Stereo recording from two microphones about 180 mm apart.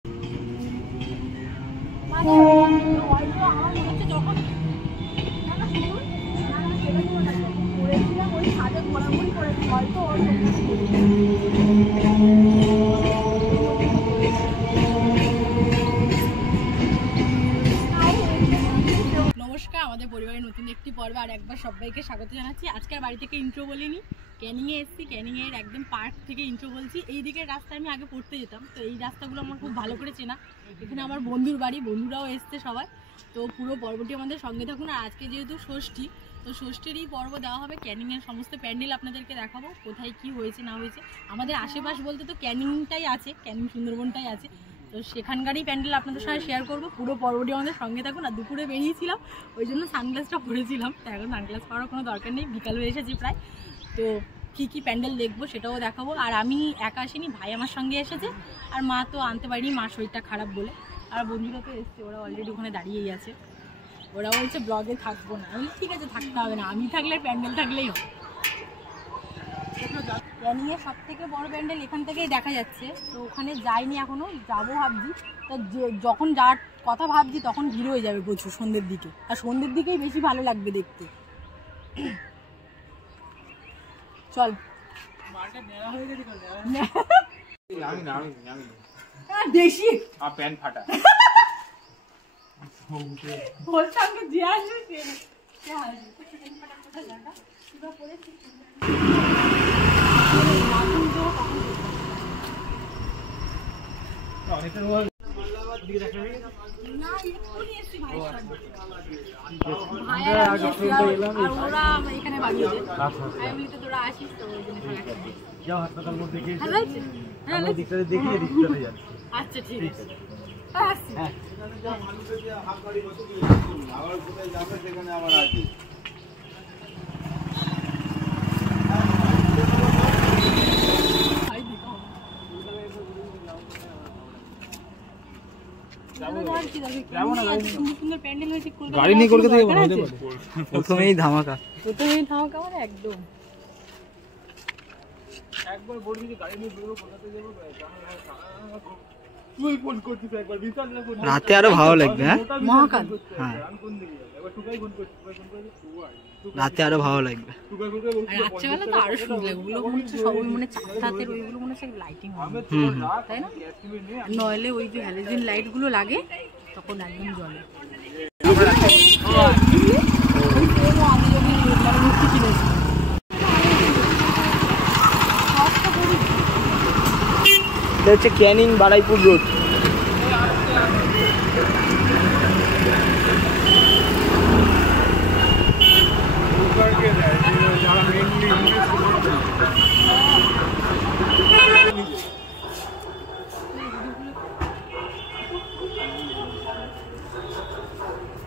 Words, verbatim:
নমস্কার, আমাদের পরিবারের নতুন একটি পর্ব আর একবার সবাইকে স্বাগত জানাচ্ছি। আজকের বাড়ি থেকে ইন্ট্রো বলিনি, ক্যানিংয়ে এসেছি। ক্যানিংয়ের একদম পার্ক থেকে ইন্ট্রো বলছি। এই দিকের রাস্তায় আমি আগে পড়তে যেতাম, তো এই রাস্তাগুলো আমার খুব ভালো করে চেনা। এখানে আমার বন্ধুর বাড়ি, বন্ধুরাও এসছে সবাই। তো পুরো পর্বটি আমাদের সঙ্গে থাকুন। আর আজকে যেহেতু ষষ্ঠী, তো ষষ্ঠীরই পর্ব দেওয়া হবে। ক্যানিংয়ের সমস্ত প্যান্ডেল আপনাদেরকে দেখাবো, কোথায় কি হয়েছে না হয়েছে। আমাদের আশেপাশ বলতে তো ক্যানিংটাই আছে, ক্যানিং সুন্দরবনটাই আছে, তো সেখানকারই প্যান্ডেল আপনাদের সঙ্গে শেয়ার করবো। পুরো পর্বটি আমাদের সঙ্গে থাকুন। আর দুপুরে বেরিয়েছিলাম, ওই জন্য সানগ্লাসটা পরেছিলাম, তো এখন সানগ্লাস পরার কোনো দরকার নেই, বিকাল হয়ে এসেছি প্রায়। তো কী কী প্যান্ডেল দেখবো সেটাও দেখাবো। আর আমি একা আসিনি, ভাই আমার সঙ্গে এসেছে, আর মা তো আনতে পারিনি, মা শরীরটা খারাপ বলে। আর বন্ধুরা তো এসছে, ওরা অলরেডি ওখানে দাঁড়িয়েই আছে। ওরা বলছে ব্লগে থাকবো না, আমি ঠিক আছে থাকতে হবে না, আমি থাকলে প্যান্ডেল থাকলেই হবে। ক্যানিংয়ের সব থেকে বড় প্যান্ডেল এখান থেকেই দেখা যাচ্ছে। তো ওখানে যাইনি এখনও, যাবো ভাবছি। তো যখন যাওয়ার কথা ভাবছি তখন ভিড় হয়ে যাবে প্রচুর সন্ধ্যের দিকে, আর সন্ধ্যের দিকেই বেশি ভালো লাগবে দেখতে। চল বেশি প্যান্ট ফাটা যে আসবে এখানে বাড়িয়েছে। আমি তো তোরা আসিস, তো ওই জন্য হাসপাতাল মধ্যে আচ্ছা ঠিক আছে। গাড়ি নিয়ে কলকাতা প্রথমেই ধামাকা, প্রথমেই ধামাকা মানে একদম একবার বলবি যে গাড়ি নিয়ে বেরোবো কলকাতা যাবো, তুই ফোন করছিস একবার বিশাল রাতে আরো ভালো লাগবে। হ্যাঁ মহাকাল, হ্যাঁ একবার টুকাই ফোন করছিস, টুকাই ফোন করে রাতে আরো ভালো লাগবে। টুকাই ফোন করে রাতবেলা তো আরো সুন্দর লাগবে। ওগুলো মনে হচ্ছে সব মনে চারটাতে ওইগুলো মনে হচ্ছে লাইটিং হবে, তাই না? নইলে ওই যে হ্যালোজেন লাইট গুলো লাগে তখন একদম জ্বলে। এটা হচ্ছে ক্যানিং বারাইপুর রোড।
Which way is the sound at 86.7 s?
Centre (ahead or behind).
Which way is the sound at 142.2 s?
35° right (ahead or behind).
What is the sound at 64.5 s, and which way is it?
Speech, 10° right (ahead or behind).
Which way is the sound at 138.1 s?
40° right (ahead or behind).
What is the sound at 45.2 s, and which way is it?
A woman's voice, 5° left (ahead or behind).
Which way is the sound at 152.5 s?
25° right (ahead or behind).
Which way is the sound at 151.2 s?
Centre (ahead or behind).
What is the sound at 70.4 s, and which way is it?
A woman's voice, 20° right (ahead or behind).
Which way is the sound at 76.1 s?
10° right (ahead or behind).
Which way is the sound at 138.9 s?
45° left (ahead or behind).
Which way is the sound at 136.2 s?
5° right (ahead or behind).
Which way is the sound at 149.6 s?
25° right (ahead or behind).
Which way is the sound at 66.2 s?
10° right (ahead or behind).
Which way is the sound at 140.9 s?
15° left (ahead or behind).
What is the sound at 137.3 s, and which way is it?
A man's voice, 20° right (ahead or behind).